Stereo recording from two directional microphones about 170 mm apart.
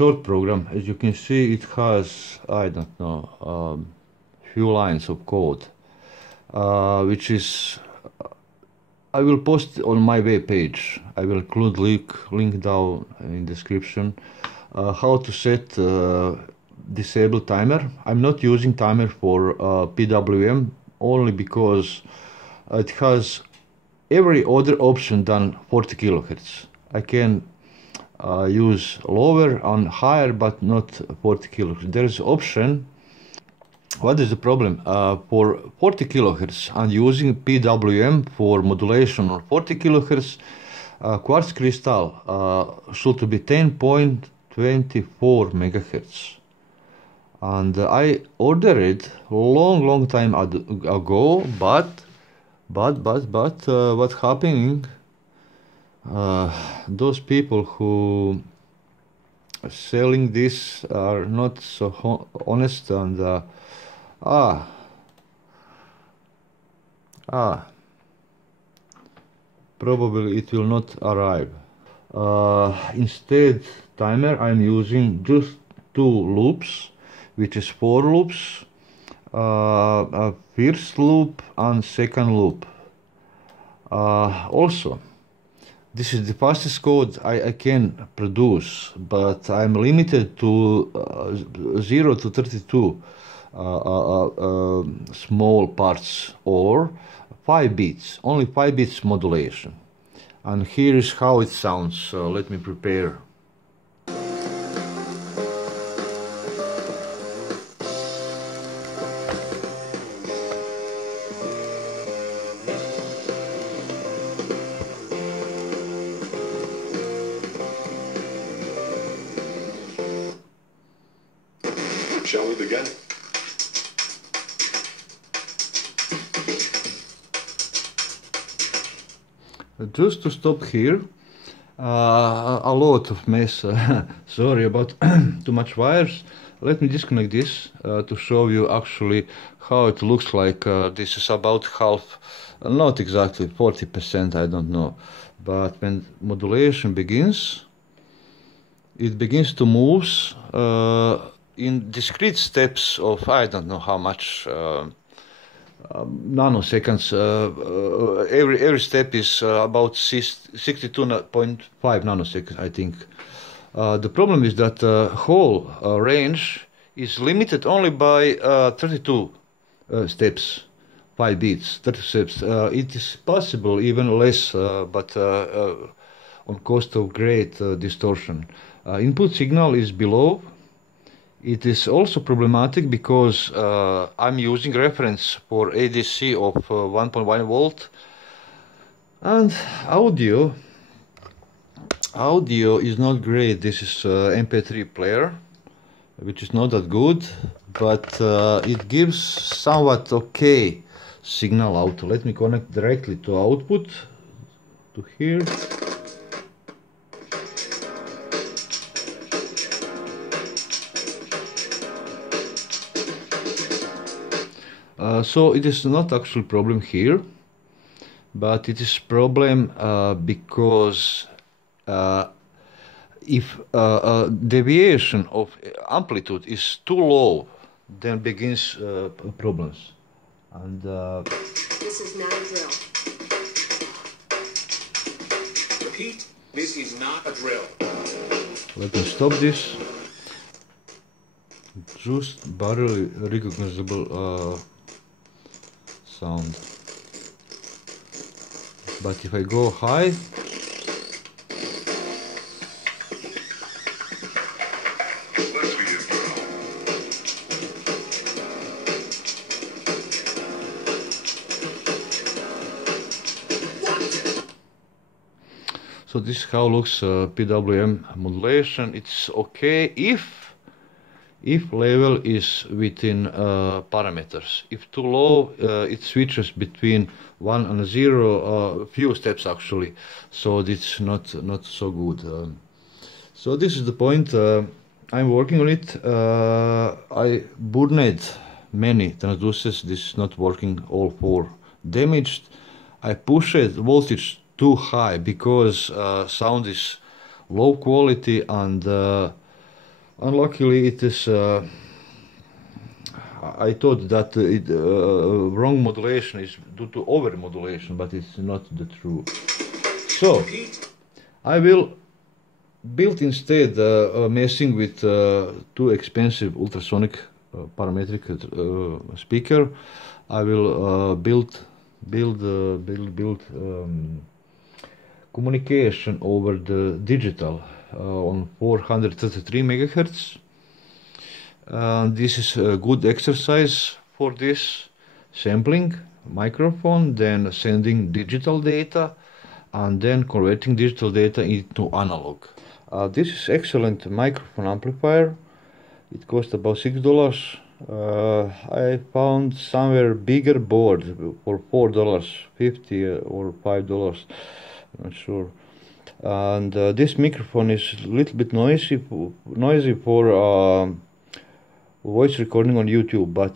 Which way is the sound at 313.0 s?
40° left (ahead or behind).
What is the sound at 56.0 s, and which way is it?
Speech, 40° right (ahead or behind).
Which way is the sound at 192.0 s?
35° left (ahead or behind).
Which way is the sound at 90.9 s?
45° right (ahead or behind).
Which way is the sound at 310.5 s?
50° right (ahead or behind).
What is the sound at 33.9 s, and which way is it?
Speech, 45° right (ahead or behind).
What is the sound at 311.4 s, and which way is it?
Speech, 50° left (ahead or behind).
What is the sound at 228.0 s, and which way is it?
Speech, 50° left (ahead or behind).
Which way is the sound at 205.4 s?
55° right (ahead or behind).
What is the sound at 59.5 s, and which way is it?
Speech, 45° right (ahead or behind).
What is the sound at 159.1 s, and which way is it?
Speech, 40° left (ahead or behind).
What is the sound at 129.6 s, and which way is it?
Speech, 30° left (ahead or behind).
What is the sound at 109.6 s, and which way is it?
Music, 40° right (ahead or behind).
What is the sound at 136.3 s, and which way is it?
Speech, 55° left (ahead or behind).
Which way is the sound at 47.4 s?
45° right (ahead or behind).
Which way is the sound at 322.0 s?
50° left (ahead or behind).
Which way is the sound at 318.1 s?
30° left (ahead or behind).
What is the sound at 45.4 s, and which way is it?
Speech, 45° right (ahead or behind).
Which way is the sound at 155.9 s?
55° left (ahead or behind).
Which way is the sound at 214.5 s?
50° left (ahead or behind).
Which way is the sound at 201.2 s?
40° left (ahead or behind).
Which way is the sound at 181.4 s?
50° left (ahead or behind).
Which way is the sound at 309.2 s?
50° right (ahead or behind).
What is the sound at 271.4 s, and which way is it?
Speech, 55° left (ahead or behind).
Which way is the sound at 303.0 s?
50° left (ahead or behind).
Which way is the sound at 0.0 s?
45° right (ahead or behind).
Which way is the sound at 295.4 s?
45° left (ahead or behind).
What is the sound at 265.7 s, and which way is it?
Speech, 50° left (ahead or behind).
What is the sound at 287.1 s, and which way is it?
A man's voice, 30° left (ahead or behind).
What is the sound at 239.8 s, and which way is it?
Speech, 50° right (ahead or behind).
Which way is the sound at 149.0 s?
35° left (ahead or behind).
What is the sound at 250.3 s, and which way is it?
Music, 50° right (ahead or behind).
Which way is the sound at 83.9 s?
45° right (ahead or behind).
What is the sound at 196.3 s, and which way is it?
Speech, 35° left (ahead or behind).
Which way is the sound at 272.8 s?
50° left (ahead or behind).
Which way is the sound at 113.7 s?
50° right (ahead or behind).